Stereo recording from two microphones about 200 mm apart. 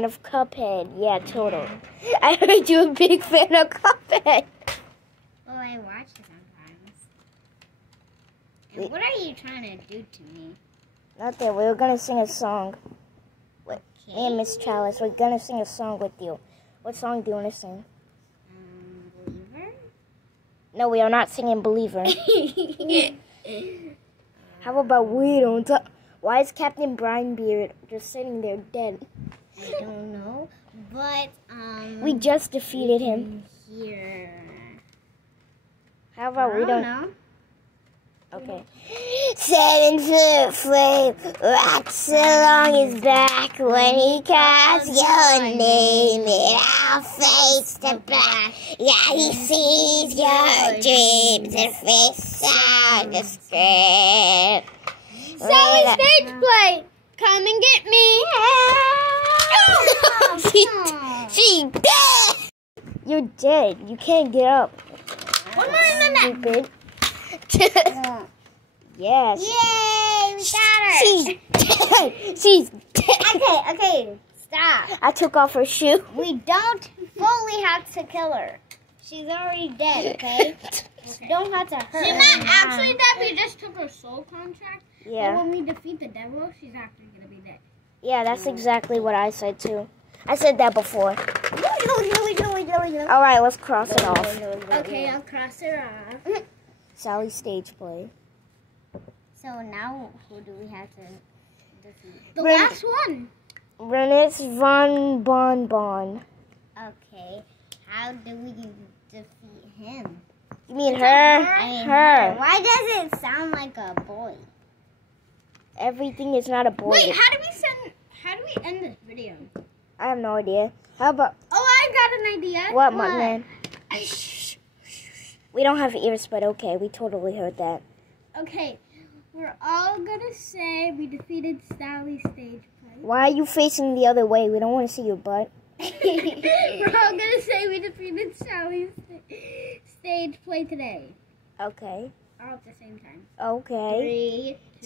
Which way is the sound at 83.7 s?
30° right (ahead or behind).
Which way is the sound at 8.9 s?
50° right (ahead or behind).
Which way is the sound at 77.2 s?
5° right (ahead or behind).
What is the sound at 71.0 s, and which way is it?
A child's voice, 10° left (ahead or behind).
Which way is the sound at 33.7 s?
60° right (ahead or behind).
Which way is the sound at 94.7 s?
50° right (ahead or behind).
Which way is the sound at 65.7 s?
60° right (ahead or behind).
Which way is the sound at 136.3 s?
45° right (ahead or behind).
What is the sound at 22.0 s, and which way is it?
A child's voice, 60° right (ahead or behind).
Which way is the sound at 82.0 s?
55° right (ahead or behind).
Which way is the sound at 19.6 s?
60° right (ahead or behind).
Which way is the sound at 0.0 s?
5° left (ahead or behind).